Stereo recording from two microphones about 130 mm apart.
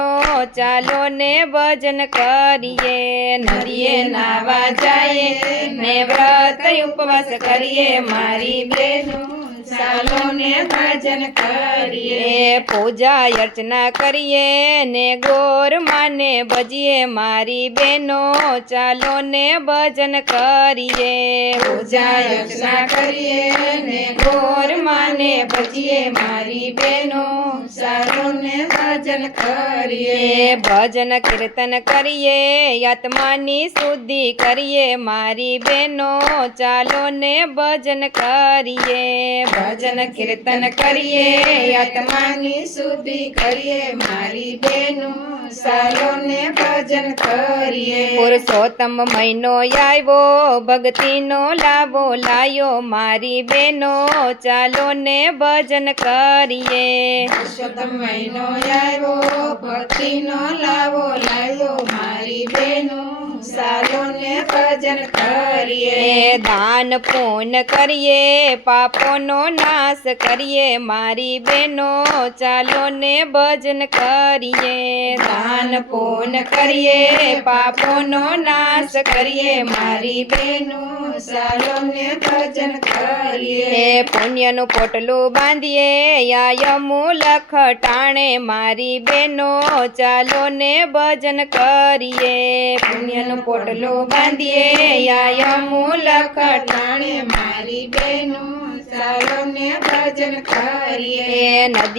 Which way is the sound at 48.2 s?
55° right (ahead or behind).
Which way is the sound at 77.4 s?
55° right (ahead or behind).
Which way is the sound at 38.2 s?
55° right (ahead or behind).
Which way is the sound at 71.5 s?
50° right (ahead or behind).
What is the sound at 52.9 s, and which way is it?
Speech, 55° right (ahead or behind).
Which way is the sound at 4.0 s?
50° right (ahead or behind).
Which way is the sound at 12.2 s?
60° right (ahead or behind).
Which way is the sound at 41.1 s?
55° right (ahead or behind).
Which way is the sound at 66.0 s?
60° right (ahead or behind).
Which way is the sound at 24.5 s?
55° right (ahead or behind).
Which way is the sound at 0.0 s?
60° right (ahead or behind).